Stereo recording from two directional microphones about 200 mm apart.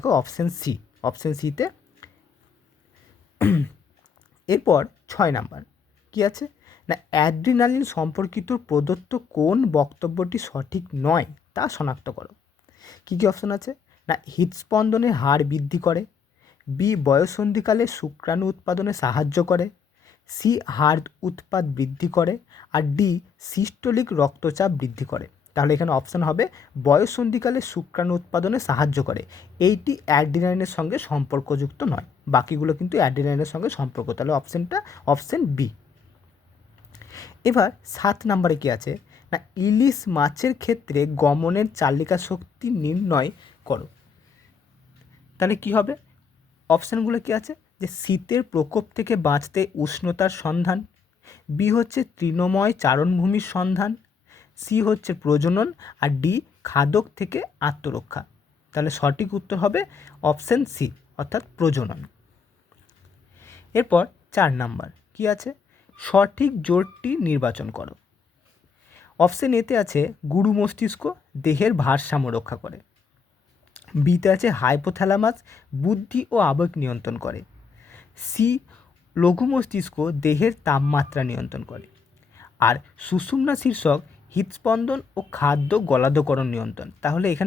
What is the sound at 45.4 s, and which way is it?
Speech, 15° left (ahead or behind).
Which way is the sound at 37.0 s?
15° left (ahead or behind).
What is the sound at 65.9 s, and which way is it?
Speech, 10° left (ahead or behind).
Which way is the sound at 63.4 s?
15° left (ahead or behind).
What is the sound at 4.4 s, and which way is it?
Speech, 20° left (ahead or behind).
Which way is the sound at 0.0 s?
15° left (ahead or behind).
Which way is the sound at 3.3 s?
10° left (ahead or behind).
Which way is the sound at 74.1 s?
15° left (ahead or behind).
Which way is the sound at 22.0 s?
20° left (ahead or behind).